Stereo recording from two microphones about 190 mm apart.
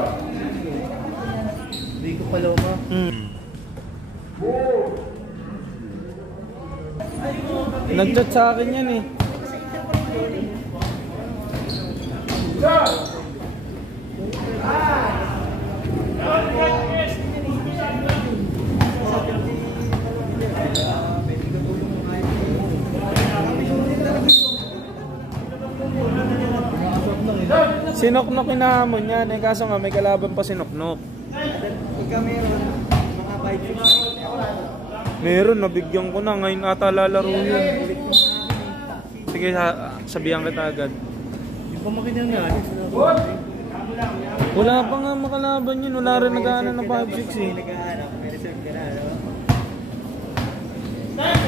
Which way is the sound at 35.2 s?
15° right (ahead or behind).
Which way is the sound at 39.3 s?
5° right (ahead or behind).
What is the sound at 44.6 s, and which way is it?
Speech, 25° right (ahead or behind).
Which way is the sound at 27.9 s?
15° right (ahead or behind).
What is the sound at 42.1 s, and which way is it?
Speech, 45° right (ahead or behind).